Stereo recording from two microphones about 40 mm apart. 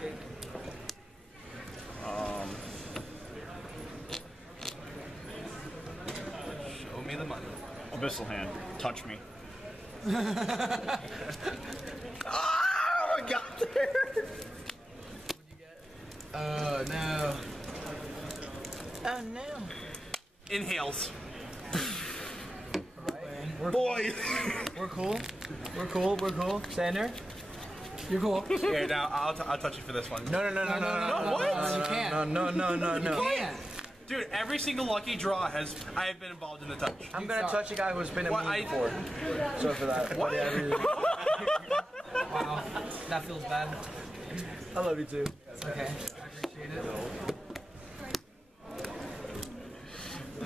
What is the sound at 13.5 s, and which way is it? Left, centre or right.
Speech, centre.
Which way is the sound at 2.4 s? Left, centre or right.
Centre.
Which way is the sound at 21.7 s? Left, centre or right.
Centre.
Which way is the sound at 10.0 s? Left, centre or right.
Centre.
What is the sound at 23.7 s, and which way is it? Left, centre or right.
A man's voice, centre.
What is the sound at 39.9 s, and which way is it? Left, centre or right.
Speech, centre.